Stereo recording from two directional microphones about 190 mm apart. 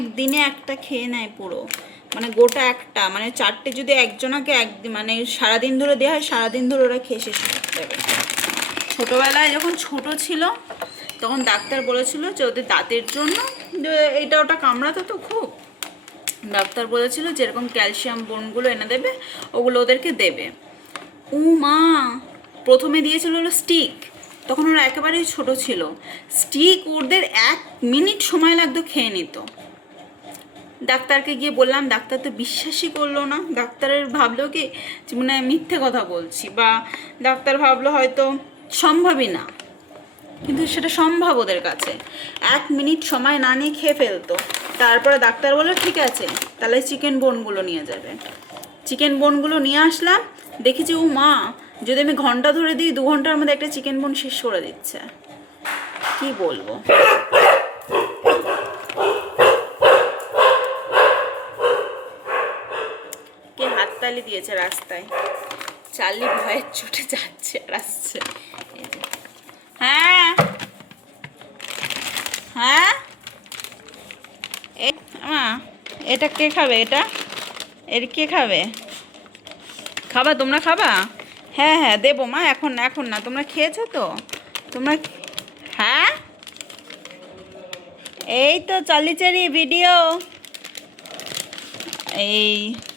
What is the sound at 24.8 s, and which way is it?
Speech, 10° left (ahead or behind).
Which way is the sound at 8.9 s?
Centre (ahead or behind).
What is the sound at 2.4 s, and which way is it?
A woman's voice, 5° left (ahead or behind).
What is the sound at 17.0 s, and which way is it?
A woman's voice, 5° left (ahead or behind).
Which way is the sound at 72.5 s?
10° left (ahead or behind).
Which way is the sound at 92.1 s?
5° right (ahead or behind).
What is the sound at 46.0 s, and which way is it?
A woman's voice, centre (ahead or behind).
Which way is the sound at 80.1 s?
5° right (ahead or behind).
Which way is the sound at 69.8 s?
5° left (ahead or behind).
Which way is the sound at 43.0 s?
20° left (ahead or behind).